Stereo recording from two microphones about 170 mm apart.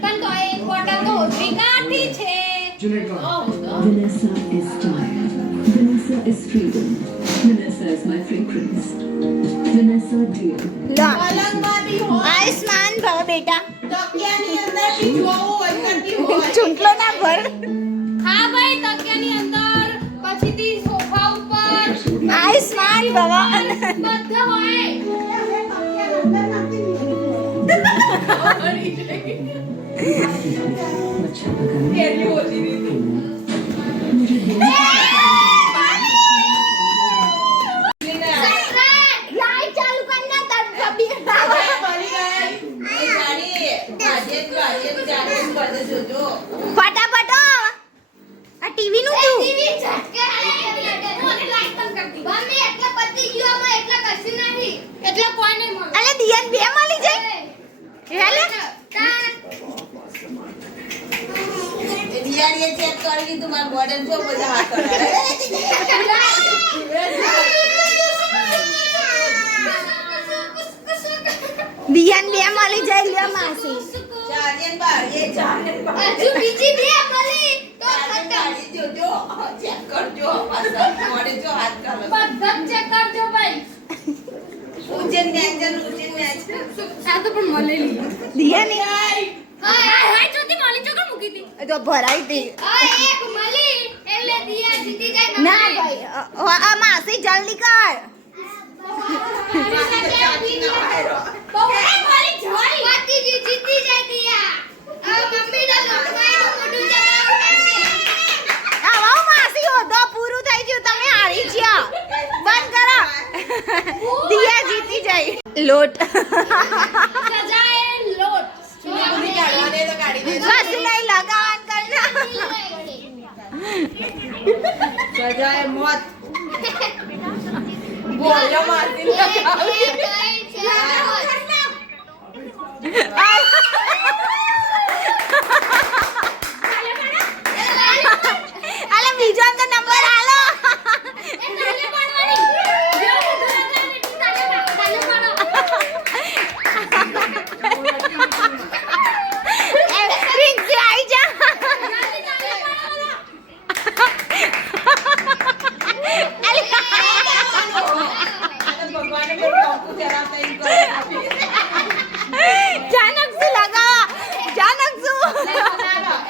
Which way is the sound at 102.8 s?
55° left (ahead or behind).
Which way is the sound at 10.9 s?
15° left (ahead or behind).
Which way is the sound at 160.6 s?
10° right (ahead or behind).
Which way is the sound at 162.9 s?
10° left (ahead or behind).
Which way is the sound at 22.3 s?
15° left (ahead or behind).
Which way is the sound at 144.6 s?
50° right (ahead or behind).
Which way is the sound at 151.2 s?
10° left (ahead or behind).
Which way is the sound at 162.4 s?
5° right (ahead or behind).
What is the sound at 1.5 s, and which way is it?
Child singing, 40° left (ahead or behind).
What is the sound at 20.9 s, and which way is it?
Music, 65° left (ahead or behind).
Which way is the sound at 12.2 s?
5° left (ahead or behind).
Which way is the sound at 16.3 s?
20° left (ahead or behind).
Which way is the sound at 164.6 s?
Centre (ahead or behind).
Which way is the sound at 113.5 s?
5° left (ahead or behind).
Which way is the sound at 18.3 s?
30° left (ahead or behind).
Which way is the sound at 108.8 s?
10° left (ahead or behind).